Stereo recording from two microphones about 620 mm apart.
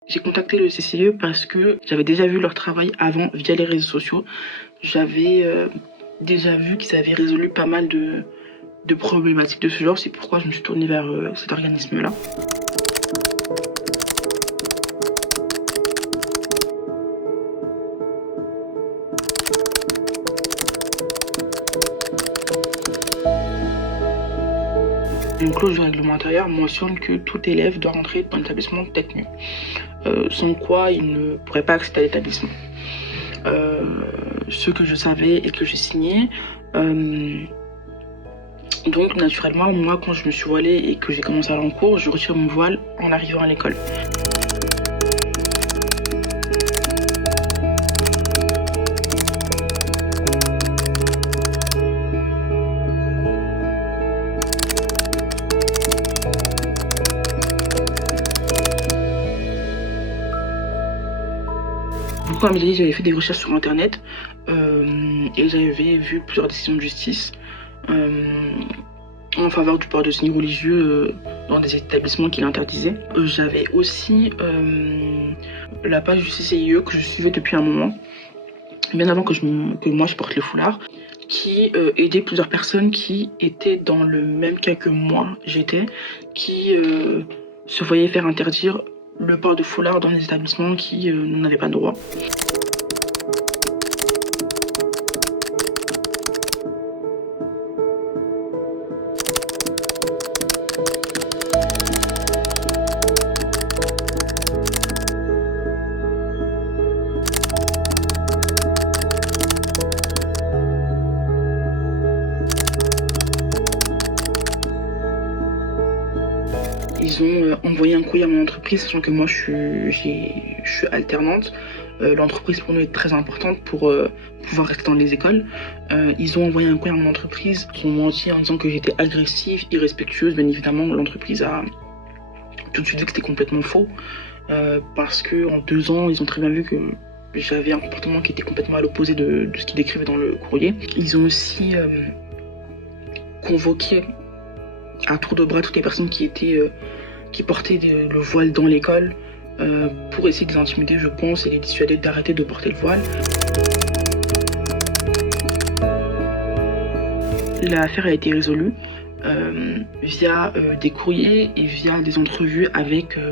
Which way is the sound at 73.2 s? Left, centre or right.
Right.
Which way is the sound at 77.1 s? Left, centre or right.
Centre.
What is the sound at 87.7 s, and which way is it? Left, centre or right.
Speech, centre.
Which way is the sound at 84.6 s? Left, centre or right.
Centre.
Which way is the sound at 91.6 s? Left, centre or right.
Centre.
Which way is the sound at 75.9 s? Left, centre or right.
Right.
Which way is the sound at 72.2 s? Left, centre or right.
Centre.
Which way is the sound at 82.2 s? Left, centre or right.
Centre.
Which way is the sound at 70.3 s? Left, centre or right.
Left.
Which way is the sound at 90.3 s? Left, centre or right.
Right.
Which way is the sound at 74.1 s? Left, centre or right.
Left.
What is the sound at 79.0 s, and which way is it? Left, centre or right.
Speech, centre.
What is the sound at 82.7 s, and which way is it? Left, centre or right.
Speech, centre.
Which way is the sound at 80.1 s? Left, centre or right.
Centre.